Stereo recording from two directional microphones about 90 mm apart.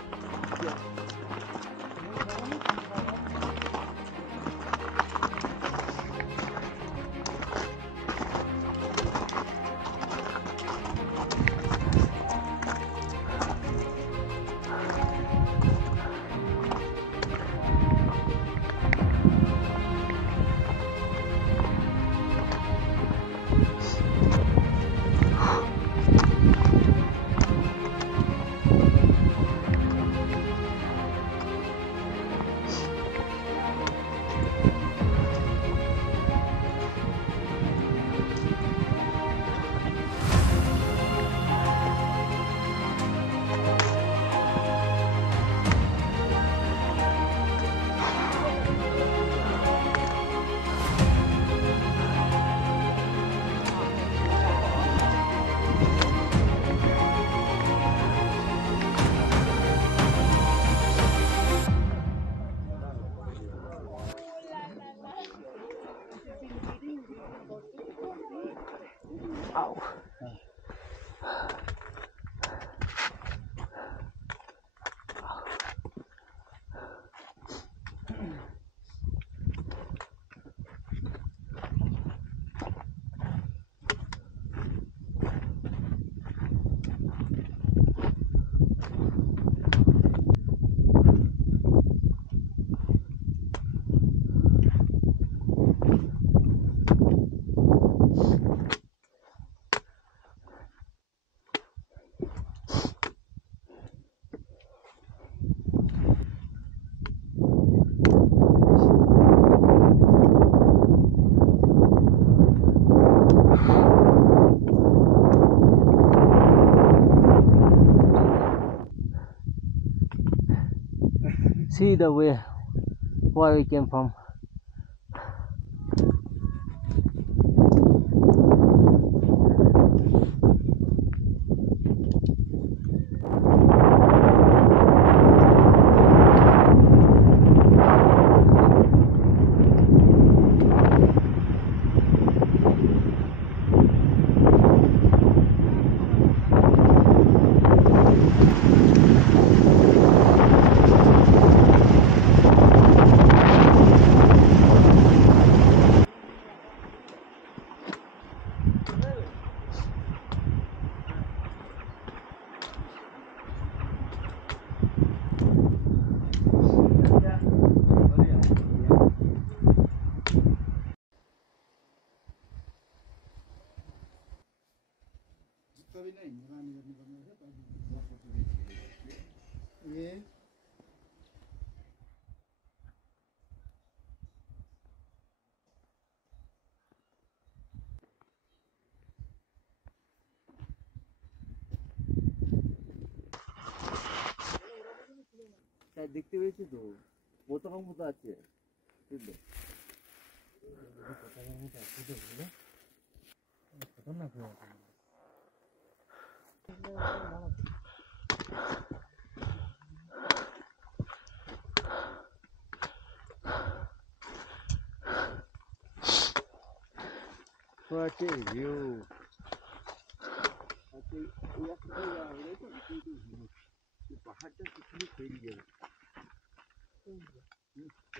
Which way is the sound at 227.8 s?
5° right (ahead or behind).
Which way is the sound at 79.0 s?
40° left (ahead or behind).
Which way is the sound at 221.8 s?
40° left (ahead or behind).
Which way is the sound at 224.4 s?
5° right (ahead or behind).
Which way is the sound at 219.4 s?
45° left (ahead or behind).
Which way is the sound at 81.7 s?
30° left (ahead or behind).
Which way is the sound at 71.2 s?
40° left (ahead or behind).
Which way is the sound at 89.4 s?
45° left (ahead or behind).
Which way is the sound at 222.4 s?
40° left (ahead or behind).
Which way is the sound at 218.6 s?
35° left (ahead or behind).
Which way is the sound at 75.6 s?
25° left (ahead or behind).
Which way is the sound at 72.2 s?
30° left (ahead or behind).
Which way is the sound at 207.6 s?
45° left (ahead or behind).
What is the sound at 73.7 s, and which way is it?
Dog, 40° left (ahead or behind).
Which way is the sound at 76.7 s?
40° left (ahead or behind).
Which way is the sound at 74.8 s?
45° left (ahead or behind).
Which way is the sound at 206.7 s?
45° left (ahead or behind).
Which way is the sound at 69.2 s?
35° left (ahead or behind).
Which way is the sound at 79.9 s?
5° left (ahead or behind).